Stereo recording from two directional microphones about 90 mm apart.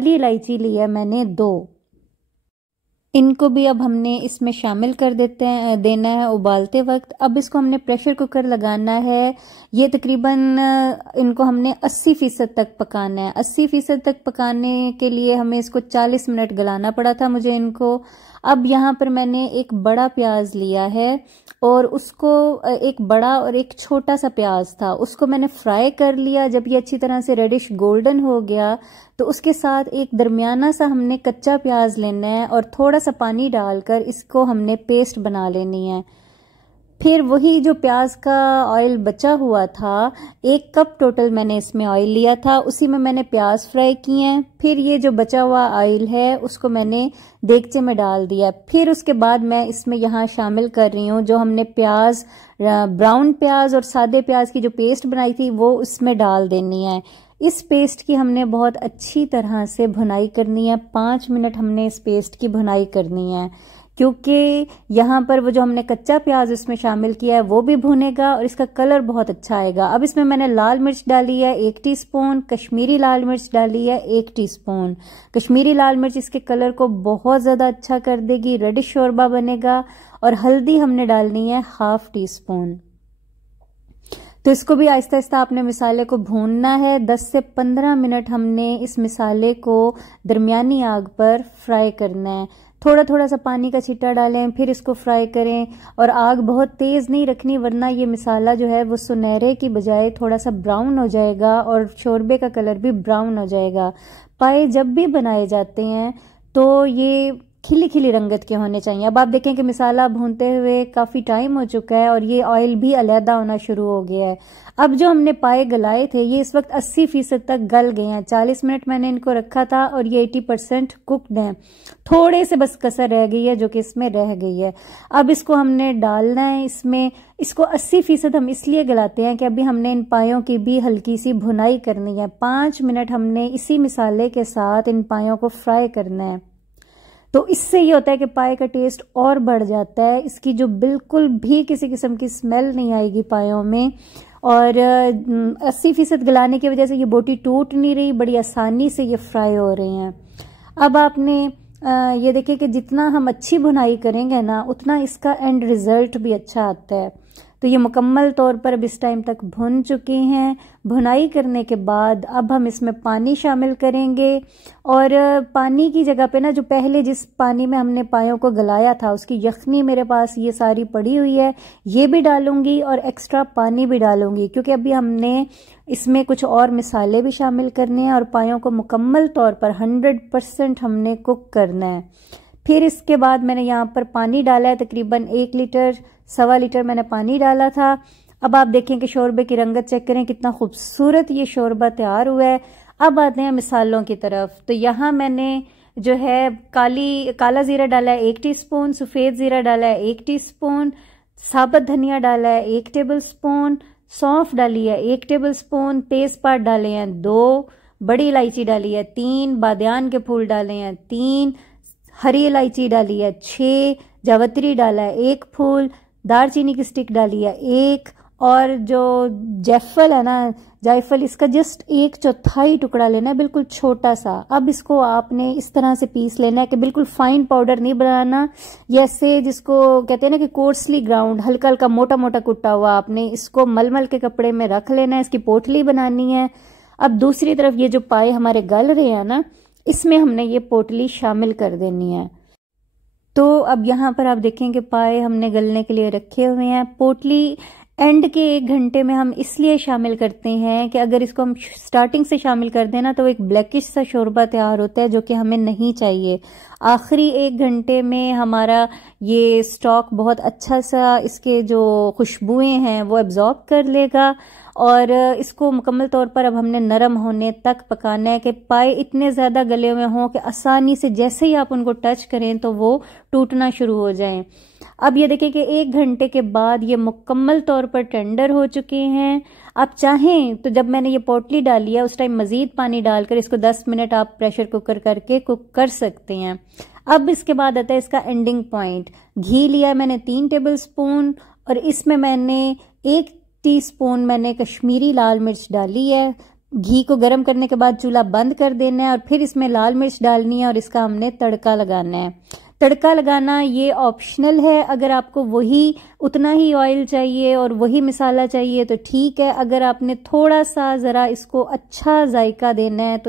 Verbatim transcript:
इलायची लिया मैंने दो। इनको भी अब हमने इसमें शामिल कर देते हैं देना है उबालते वक्त। अब इसको हमने प्रेशर कुकर लगाना है। ये तकरीबन इनको हमने अस्सी फीसद तक पकाना है। अस्सी फीसद तक पकाने के लिए हमें इसको चालीस मिनट गलाना पड़ा था मुझे इनको। अब यहाँ पर मैंने एक बड़ा प्याज लिया है और उसको एक बड़ा और एक छोटा सा प्याज था, उसको मैंने फ्राई कर लिया। जब ये अच्छी तरह से रेडिश गोल्डन हो गया तो उसके साथ एक दरमियाना सा हमने कच्चा प्याज लेना है और थोड़ा सा पानी डालकर इसको हमने पेस्ट बना लेनी है। फिर वही जो प्याज का ऑयल बचा हुआ था, एक कप टोटल मैंने इसमें ऑयल लिया था, उसी में मैंने प्याज फ्राई किए हैं। फिर ये जो बचा हुआ ऑयल है उसको मैंने देगचे में डाल दिया। फिर उसके बाद मैं इसमें यहाँ शामिल कर रही हूँ जो हमने प्याज, ब्राउन प्याज और सादे प्याज की जो पेस्ट बनाई थी वो उसमें डाल देनी है। इस पेस्ट की हमने बहुत अच्छी तरह से भुनाई करनी है। पाँच मिनट हमने इस पेस्ट की भुनाई करनी है, क्योंकि यहाँ पर वो जो हमने कच्चा प्याज इसमें शामिल किया है वो भी भुनेगा और इसका कलर बहुत अच्छा आएगा। अब इसमें मैंने लाल मिर्च डाली है एक टीस्पून, कश्मीरी लाल मिर्च डाली है एक टीस्पून। कश्मीरी लाल मिर्च इसके कलर को बहुत ज़्यादा अच्छा कर देगी, रेडिश शोरबा बनेगा। और हल्दी हमने डालनी है हाफ टी स्पून। तो इसको भी आहिस्ता आहिस्ता आपने मिसाले को भूनना है। दस से पंद्रह मिनट हमने इस मिसाले को दरमियानी आग पर फ्राई करना है। थोड़ा थोड़ा सा पानी का छिट्टा डालें, फिर इसको फ्राई करें और आग बहुत तेज़ नहीं रखनी, वरना ये मिसाला जो है वो सुनहरे की बजाय थोड़ा सा ब्राउन हो जाएगा और शोरबे का कलर भी ब्राउन हो जाएगा। पाए जब भी बनाए जाते हैं तो ये खिली खिली रंगत के होने चाहिए। अब आप देखें कि मिसाला भूनते हुए काफ़ी टाइम हो चुका है और ये ऑयल भी अलहदा होना शुरू हो गया है। अब जो हमने पाए गलाए थे ये इस वक्त अस्सी फीसद तक गल गए हैं। चालीस मिनट मैंने इनको रखा था और ये अस्सी परसेंट कुकड हैं। थोड़े से बस कसर रह गई है जो कि इसमें रह गई है। अब इसको हमने डालना है इसमें। इसको अस्सी फीसद हम इसलिए गलाते हैं कि अभी हमने इन पायों की भी हल्की सी भुनाई करनी है। पाँच मिनट हमने इसी मिसाले के साथ इन पायों को फ्राई करना है। तो इससे ये होता है कि पाए का टेस्ट और बढ़ जाता है। इसकी जो बिल्कुल भी किसी किस्म की स्मेल नहीं आएगी पायों में। और अस्सी फीसद गलाने की वजह से ये बोटी टूट नहीं रही, बड़ी आसानी से ये फ्राई हो रही हैं। अब आपने ये देखिए कि जितना हम अच्छी भुनाई करेंगे ना उतना इसका एंड रिजल्ट भी अच्छा आता है। तो ये मुकम्मल तौर पर अब इस टाइम तक भुन चुके हैं। भुनाई करने के बाद अब हम इसमें पानी शामिल करेंगे और पानी की जगह पे ना जो पहले जिस पानी में हमने पायों को गलाया था उसकी यखनी मेरे पास ये सारी पड़ी हुई है, ये भी डालूंगी और एक्स्ट्रा पानी भी डालूंगी क्योंकि अभी हमने इसमें कुछ और मिसाले भी शामिल करने हैं और पायों को मुकम्मल तौर पर हंड्रेड परसेंट हमने कुक करना है। फिर इसके बाद मैंने यहाँ पर पानी डाला है, तकरीबन एक लीटर सवा लीटर मैंने पानी डाला था। अब आप देखें कि शोरबे की रंगत चेक करें, कितना खूबसूरत ये शोरबा तैयार हुआ है। अब आते हैं मिसालों की तरफ। तो यहाँ मैंने जो है काली काला जीरा डाला है एक टीस्पून, सफ़ेद जीरा डाला है एक टीस्पून, साबुत धनिया डाला है एक टेबल स्पून, सौंफ डाली है एक टेबल स्पून, तेज़पात डाले हैं दो, बड़ी इलायची डाली है तीन, बादियान के फूल डाले हैं तीन, हरी इलायची डाली है छः, जावित्री डाला है एक फूल, दालचीनी की स्टिक डाली है एक, और जो जायफल है ना जायफल इसका जस्ट एक चौथाई टुकड़ा लेना है, बिल्कुल छोटा सा। अब इसको आपने इस तरह से पीस लेना है कि बिल्कुल फाइन पाउडर नहीं बनाना, जैसे जिसको कहते हैं ना कि कोर्सली ग्राउंड, हल्का हल्का मोटा मोटा कुटा हुआ। आपने इसको मलमल के कपड़े में रख लेना है, इसकी पोटली बनानी है। अब दूसरी तरफ ये जो पाए हमारे गल रहे हैं ना, इसमें हमने ये पोटली शामिल कर देनी है। तो अब यहाँ पर आप देखें कि पाए हमने गलने के लिए रखे हुए हैं। पोटली एंड के एक घंटे में हम इसलिए शामिल करते हैं कि अगर इसको हम स्टार्टिंग से शामिल कर दें ना तो एक ब्लैकिश सा शोरबा तैयार होता है जो कि हमें नहीं चाहिए। आखिरी एक घंटे में हमारा ये स्टॉक बहुत अच्छा सा इसके जो खुशबुएं हैं वो एब्जॉर्ब कर लेगा और इसको मुकम्मल तौर पर अब हमने नरम होने तक पकाना है कि पाए इतने ज़्यादा गले हुए हों कि आसानी से जैसे ही आप उनको टच करें तो वो टूटना शुरू हो जाएं। अब ये देखिए कि एक घंटे के बाद ये मुकम्मल तौर पर टेंडर हो चुके हैं। आप चाहें तो जब मैंने ये पोटली डाली है उस टाइम मज़ीद पानी डालकर इसको दस मिनट आप प्रेशर कुकर करके कुक कर सकते हैं। अब इसके बाद आता है इसका एंडिंग पॉइंट। घी लिया मैंने तीन टेबल स्पून और इसमें मैंने एक टीस्पून मैंने कश्मीरी लाल मिर्च डाली है। घी को गर्म करने के बाद चूल्हा बंद कर देना है और फिर इसमें लाल मिर्च डालनी है और इसका हमने तड़का लगाना है। तड़का लगाना ये ऑप्शनल है, अगर आपको वही उतना ही ऑयल चाहिए और वही मसाला चाहिए तो ठीक है, अगर आपने थोड़ा सा ज़रा इसको अच्छा जायका देना है तो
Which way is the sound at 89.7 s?
35° right (ahead or behind).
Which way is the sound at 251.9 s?
30° right (ahead or behind).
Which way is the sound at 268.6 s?
25° right (ahead or behind).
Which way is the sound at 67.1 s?
35° right (ahead or behind).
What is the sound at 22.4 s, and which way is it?
A woman's voice, 40° right (ahead or behind).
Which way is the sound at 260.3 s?
35° right (ahead or behind).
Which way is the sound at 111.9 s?
30° right (ahead or behind).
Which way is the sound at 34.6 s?
40° right (ahead or behind).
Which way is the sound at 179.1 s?
20° right (ahead or behind).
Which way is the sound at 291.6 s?
25° right (ahead or behind).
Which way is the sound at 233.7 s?
35° right (ahead or behind).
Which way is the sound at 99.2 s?
45° right (ahead or behind).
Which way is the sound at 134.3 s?
35° right (ahead or behind).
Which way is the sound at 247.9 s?
30° right (ahead or behind).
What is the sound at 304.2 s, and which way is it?
A woman's voice, 40° right (ahead or behind).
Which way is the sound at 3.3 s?
75° right (ahead or behind).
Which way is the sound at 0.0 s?
25° right (ahead or behind).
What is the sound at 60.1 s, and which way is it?
Speech, 40° right (ahead or behind).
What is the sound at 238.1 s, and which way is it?
A woman's voice, 40° right (ahead or behind).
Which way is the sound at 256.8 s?
30° right (ahead or behind).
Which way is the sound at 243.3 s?
35° right (ahead or behind).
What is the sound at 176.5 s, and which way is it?
A woman's voice, 35° right (ahead or behind).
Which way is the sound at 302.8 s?
30° right (ahead or behind).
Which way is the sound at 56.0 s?
50° right (ahead or behind).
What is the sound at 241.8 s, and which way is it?
A woman's voice, 45° right (ahead or behind).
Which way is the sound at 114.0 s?
40° right (ahead or behind).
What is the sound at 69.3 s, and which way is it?
A woman's voice, 35° right (ahead or behind).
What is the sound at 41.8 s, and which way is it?
A woman's voice, 70° right (ahead or behind).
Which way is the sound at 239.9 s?
20° right (ahead or behind).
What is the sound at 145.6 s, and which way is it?
A woman's voice, 40° right (ahead or behind).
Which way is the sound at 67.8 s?
20° right (ahead or behind).